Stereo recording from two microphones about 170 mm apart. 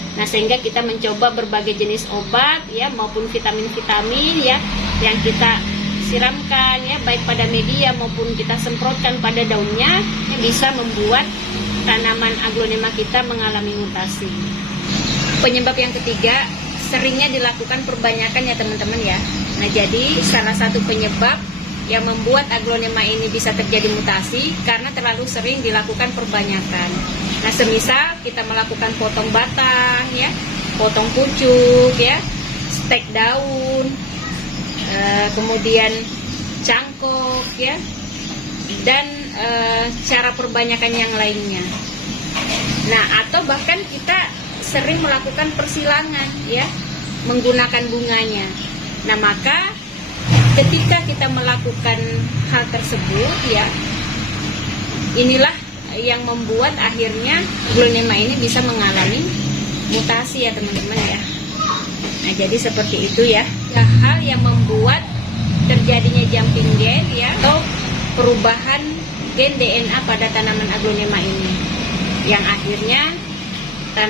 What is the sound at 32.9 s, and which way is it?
A woman's voice, 60° left (ahead or behind).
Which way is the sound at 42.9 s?
60° left (ahead or behind).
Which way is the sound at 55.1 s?
70° left (ahead or behind).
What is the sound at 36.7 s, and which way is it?
A woman's voice, 60° left (ahead or behind).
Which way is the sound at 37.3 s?
60° left (ahead or behind).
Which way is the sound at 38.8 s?
65° left (ahead or behind).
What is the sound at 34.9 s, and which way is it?
A woman's voice, 65° left (ahead or behind).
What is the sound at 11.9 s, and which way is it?
Speech, 55° left (ahead or behind).